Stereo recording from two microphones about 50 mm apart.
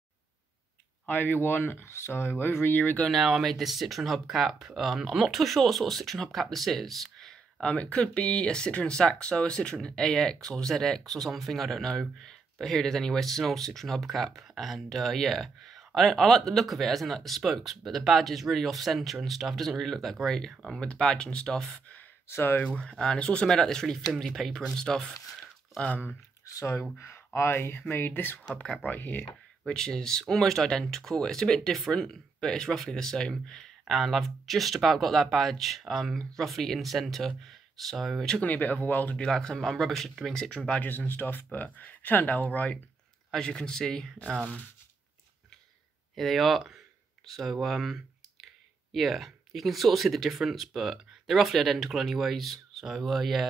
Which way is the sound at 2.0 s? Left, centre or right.
Left.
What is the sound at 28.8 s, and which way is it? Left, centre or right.
Speech, left.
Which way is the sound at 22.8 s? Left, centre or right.
Centre.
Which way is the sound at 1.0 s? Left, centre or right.
Left.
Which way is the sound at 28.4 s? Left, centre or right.
Centre.